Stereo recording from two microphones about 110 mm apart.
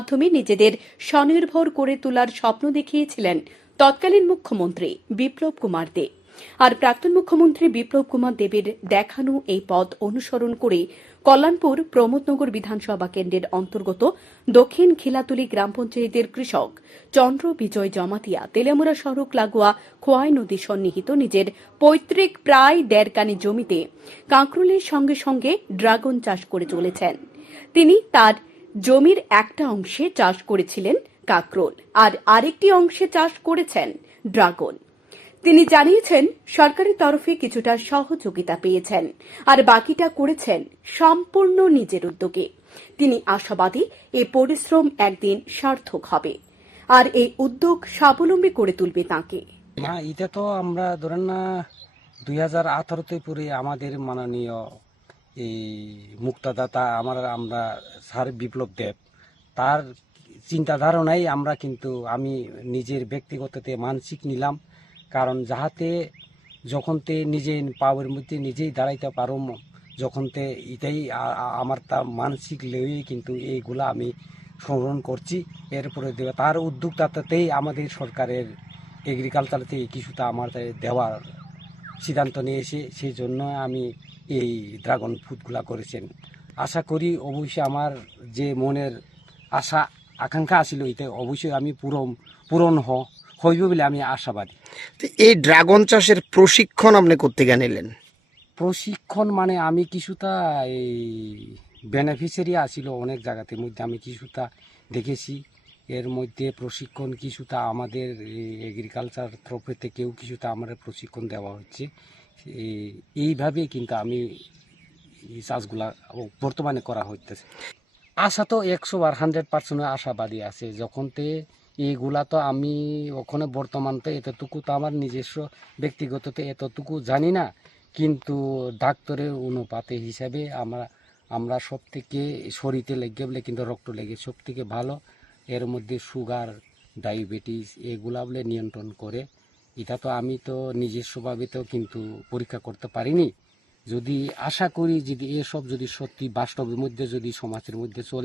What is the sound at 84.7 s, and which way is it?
Speech, 30° left (ahead or behind).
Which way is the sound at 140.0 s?
15° left (ahead or behind).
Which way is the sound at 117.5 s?
5° left (ahead or behind).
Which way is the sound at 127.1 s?
Centre (ahead or behind).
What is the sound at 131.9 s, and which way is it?
Speech, 35° left (ahead or behind).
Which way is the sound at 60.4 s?
60° left (ahead or behind).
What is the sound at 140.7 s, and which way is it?
Speech, 55° left (ahead or behind).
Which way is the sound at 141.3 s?
45° left (ahead or behind).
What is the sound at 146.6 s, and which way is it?
Speech, 25° left (ahead or behind).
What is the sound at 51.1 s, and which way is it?
Speech, 50° left (ahead or behind).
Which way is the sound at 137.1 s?
60° left (ahead or behind).